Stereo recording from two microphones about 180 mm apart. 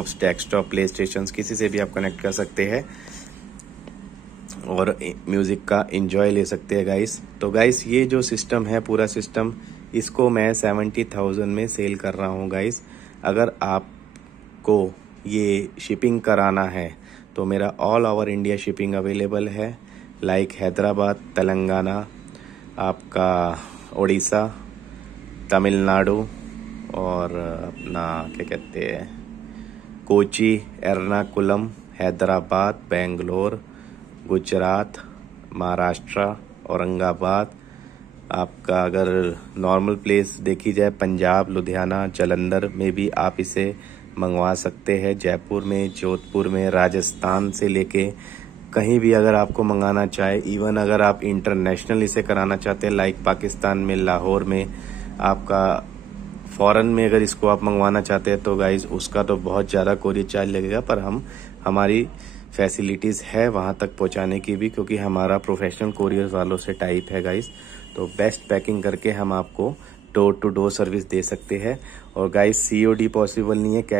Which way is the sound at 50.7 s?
5° right (ahead or behind).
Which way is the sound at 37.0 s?
5° right (ahead or behind).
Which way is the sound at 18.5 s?
Centre (ahead or behind).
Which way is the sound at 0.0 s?
10° right (ahead or behind).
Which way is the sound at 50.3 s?
20° left (ahead or behind).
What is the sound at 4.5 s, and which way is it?
Speech, centre (ahead or behind).